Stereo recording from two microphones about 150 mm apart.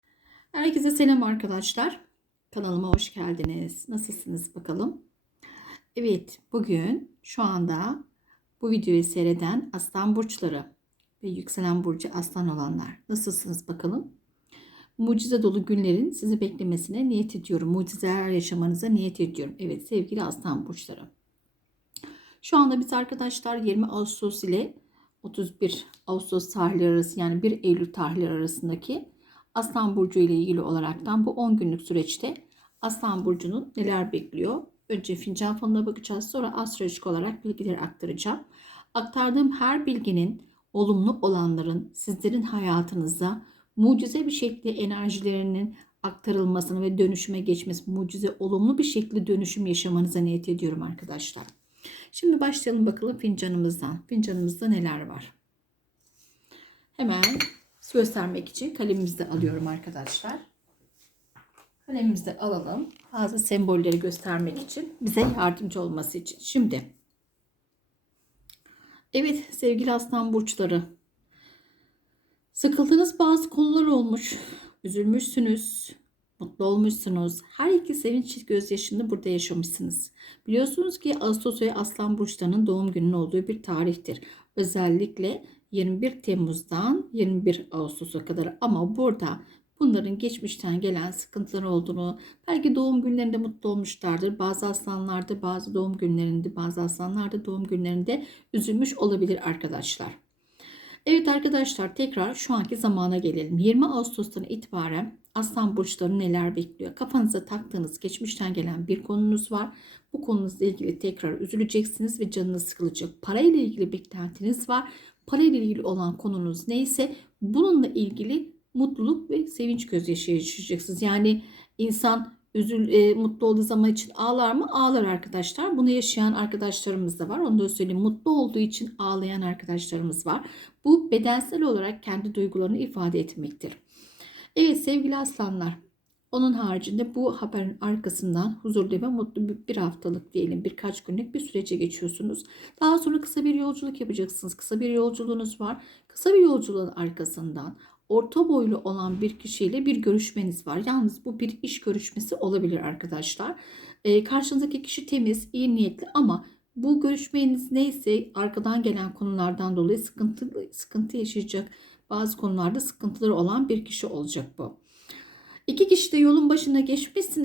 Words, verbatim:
Herkese selam arkadaşlar. Kanalıma hoş geldiniz. Nasılsınız bakalım? Evet, bugün şu anda bu videoyu seyreden Aslan burçları ve yükselen burcu Aslan olanlar nasılsınız bakalım? Mucize dolu günlerin sizi beklemesine niyet ediyorum. Mucizeler yaşamanıza niyet ediyorum. Evet sevgili Aslan burçları. Şu anda biz arkadaşlar yirmi Ağustos ile otuz bir Ağustos tarihleri arası, yani bir Eylül tarihleri arasındaki Aslan burcu ile ilgili olaraktan bu on günlük süreçte Aslan burcunun neler bekliyor? Önce fincan falına bakacağız. Sonra astrolojik olarak bilgileri aktaracağım. Aktardığım her bilginin, olumlu olanların sizlerin hayatınıza mucize bir şekilde enerjilerinin aktarılmasını ve dönüşüme geçmesi, mucize olumlu bir şekilde dönüşüm yaşamanıza niyet ediyorum arkadaşlar. Şimdi başlayalım bakalım fincanımızdan. Fincanımızda neler var? Hemen göstermek için kalemimizi de alıyorum arkadaşlar. Kalemimizi de alalım. Bazı sembolleri göstermek için, bize yardımcı olması için. Şimdi evet sevgili Aslan burçları, sıkıldığınız bazı konular olmuş, üzülmüşsünüz, mutlu olmuşsunuz. Her iki sevinç gözyaşını burada yaşamışsınız. Biliyorsunuz ki Ağustos ayı Aslan burçlarının doğum gününün olduğu bir tarihtir. Özellikle yirmi bir Temmuz'dan yirmi bir Ağustos'a kadar, ama burada bunların geçmişten gelen sıkıntılar olduğunu, belki doğum günlerinde mutlu olmuşlardır. Bazı aslanlarda bazı doğum günlerinde, bazı aslanlarda doğum günlerinde üzülmüş olabilir arkadaşlar. Evet arkadaşlar, tekrar şu anki zamana gelelim. yirmi Ağustos'tan itibaren Aslan burçları neler bekliyor? Kafanıza taktığınız geçmişten gelen bir konunuz var. Bu konunuzla ilgili tekrar üzüleceksiniz ve canınız sıkılacak. Parayla ilgili beklentiniz var. Parayla ilgili olan konunuz neyse bununla ilgili mutluluk ve sevinç gözyaşı yaşayacaksınız. Yani insan üzül, e, mutlu olduğu zaman için ağlar mı? Ağlar arkadaşlar. Bunu yaşayan arkadaşlarımız da var. Onu da söyleyeyim. Mutlu olduğu için ağlayan arkadaşlarımız var. Bu bedensel olarak kendi duygularını ifade etmektir. Evet sevgili aslanlar. Onun haricinde bu haberin arkasından huzurlu ve mutlu bir haftalık diyelim, birkaç günlük bir sürece geçiyorsunuz. Daha sonra kısa bir yolculuk yapacaksınız. Kısa bir yolculuğunuz var. Kısa bir yolculuğun arkasından orta boylu olan bir kişiyle bir görüşmeniz var. Yalnız bu bir iş görüşmesi olabilir arkadaşlar. Ee, karşınızdaki kişi temiz, iyi niyetli, ama bu görüşmeniz neyse arkadan gelen konulardan dolayı sıkıntı, sıkıntı yaşayacak, bazı konularda sıkıntıları olan bir kişi olacak bu. İki kişi de yolun başına geçmişsiniz.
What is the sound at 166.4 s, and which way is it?
Speech, 45° right (ahead or behind).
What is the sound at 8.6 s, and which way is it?
A woman's voice, 40° right (ahead or behind).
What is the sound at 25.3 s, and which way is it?
A woman's voice, 35° right (ahead or behind).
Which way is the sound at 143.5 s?
35° right (ahead or behind).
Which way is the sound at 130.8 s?
30° right (ahead or behind).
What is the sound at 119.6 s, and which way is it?
A woman's voice, 40° right (ahead or behind).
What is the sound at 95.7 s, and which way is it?
Speech, 30° right (ahead or behind).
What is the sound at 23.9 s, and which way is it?
Speech, 45° right (ahead or behind).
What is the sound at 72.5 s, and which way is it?
Speech, 40° right (ahead or behind).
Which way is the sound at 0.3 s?
40° right (ahead or behind).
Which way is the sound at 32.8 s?
45° right (ahead or behind).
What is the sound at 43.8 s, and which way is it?
Speech, 35° right (ahead or behind).